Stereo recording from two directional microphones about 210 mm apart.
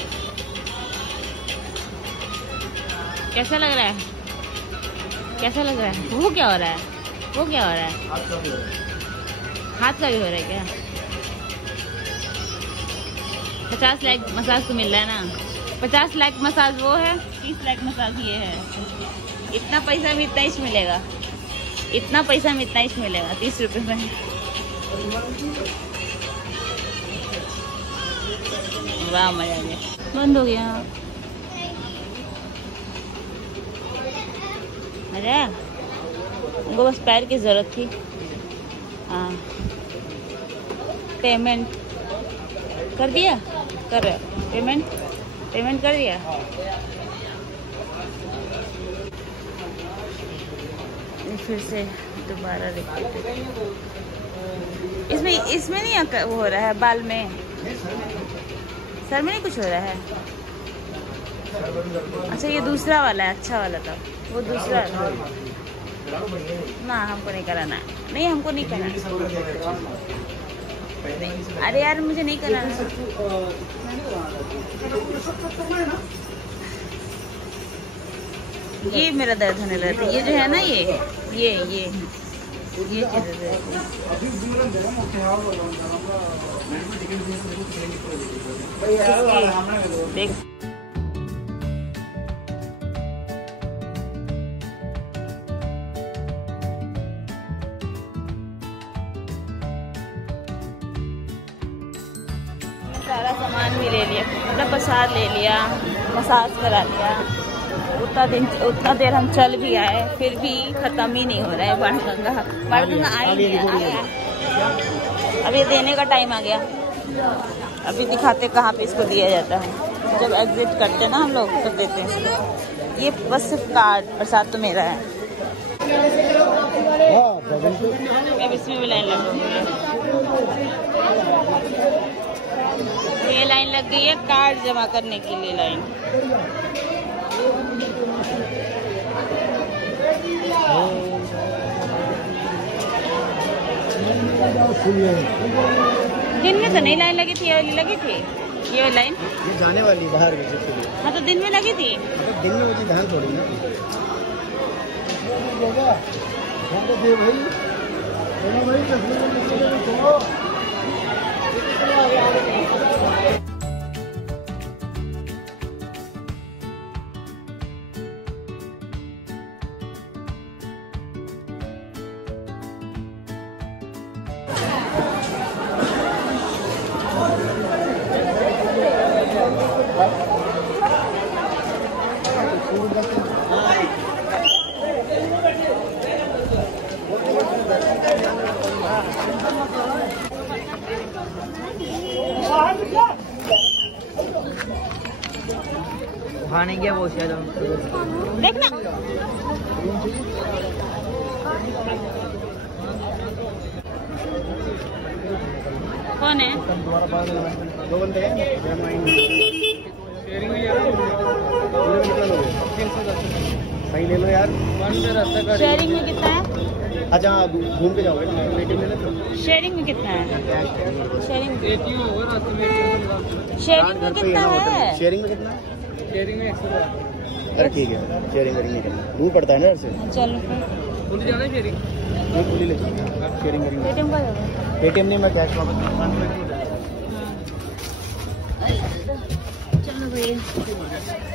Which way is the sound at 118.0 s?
15° right (ahead or behind).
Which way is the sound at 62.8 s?
15° right (ahead or behind).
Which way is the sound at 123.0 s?
15° right (ahead or behind).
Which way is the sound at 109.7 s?
5° right (ahead or behind).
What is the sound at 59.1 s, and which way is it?
Speech, 15° right (ahead or behind).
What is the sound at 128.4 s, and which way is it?
A woman's voice, centre (ahead or behind).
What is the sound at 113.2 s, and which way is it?
A woman's voice, 35° left (ahead or behind).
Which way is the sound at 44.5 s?
5° left (ahead or behind).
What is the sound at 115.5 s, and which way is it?
A woman's voice, 10° right (ahead or behind).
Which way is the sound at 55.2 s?
15° right (ahead or behind).